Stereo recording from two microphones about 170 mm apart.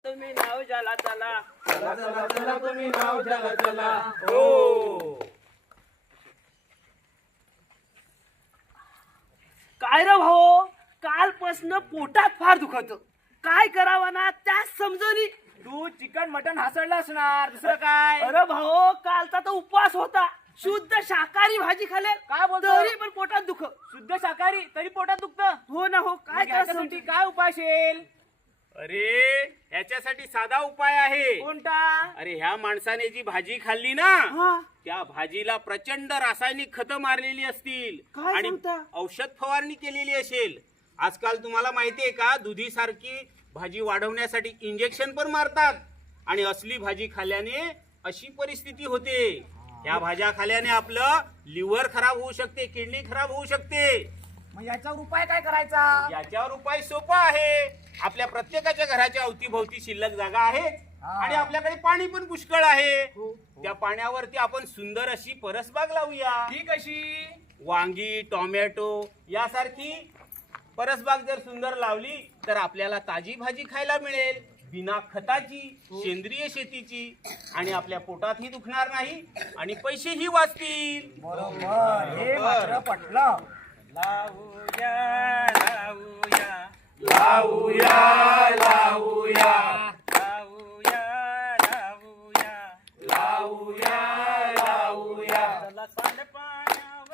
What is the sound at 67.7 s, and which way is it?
A man's voice, 5° right (ahead or behind).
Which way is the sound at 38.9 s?
Centre (ahead or behind).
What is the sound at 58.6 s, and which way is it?
A man's voice, 5° right (ahead or behind).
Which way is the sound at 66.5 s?
35° right (ahead or behind).